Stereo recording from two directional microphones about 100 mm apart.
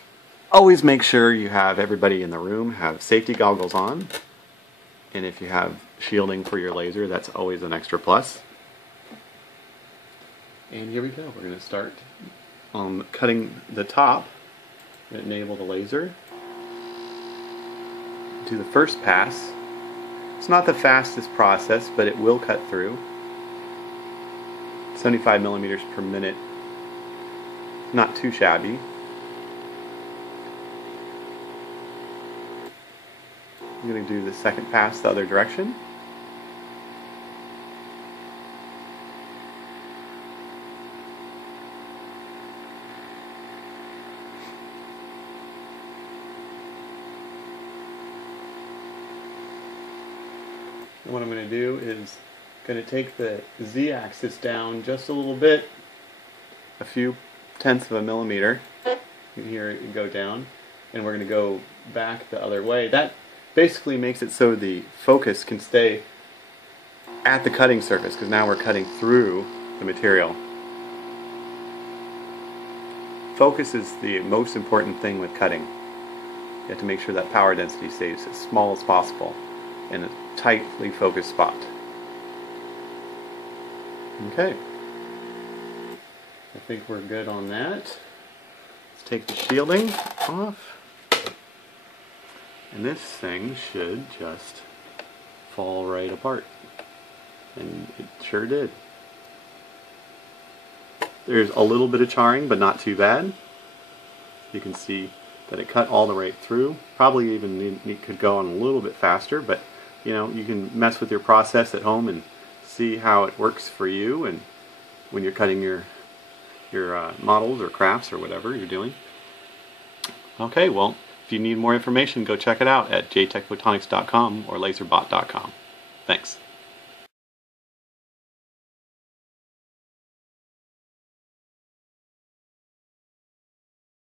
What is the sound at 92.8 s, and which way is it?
Speech, 25° right (ahead or behind).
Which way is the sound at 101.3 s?
25° right (ahead or behind).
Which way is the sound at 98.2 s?
35° right (ahead or behind).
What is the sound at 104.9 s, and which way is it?
Speech, 30° right (ahead or behind).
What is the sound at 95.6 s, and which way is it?
Speech, 40° right (ahead or behind).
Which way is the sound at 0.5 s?
30° left (ahead or behind).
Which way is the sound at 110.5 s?
40° right (ahead or behind).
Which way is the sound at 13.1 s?
30° left (ahead or behind).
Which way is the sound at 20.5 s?
15° left (ahead or behind).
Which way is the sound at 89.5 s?
15° left (ahead or behind).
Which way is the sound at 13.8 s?
20° left (ahead or behind).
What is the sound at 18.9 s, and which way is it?
A man's voice, 20° left (ahead or behind).